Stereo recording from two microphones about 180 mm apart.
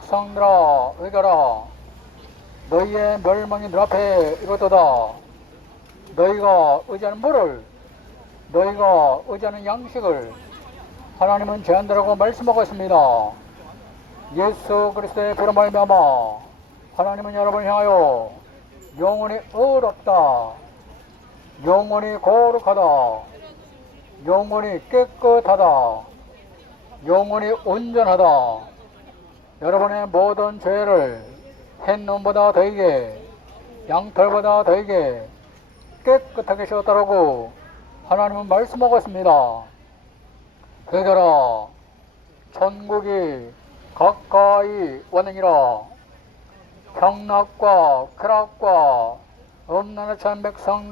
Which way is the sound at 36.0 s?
15° left (ahead or behind).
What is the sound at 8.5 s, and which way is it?
Speech, 35° left (ahead or behind).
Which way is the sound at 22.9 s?
30° left (ahead or behind).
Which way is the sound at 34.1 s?
30° left (ahead or behind).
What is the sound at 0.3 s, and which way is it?
Speech, 30° left (ahead or behind).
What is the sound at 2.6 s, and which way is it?
Speech, 30° left (ahead or behind).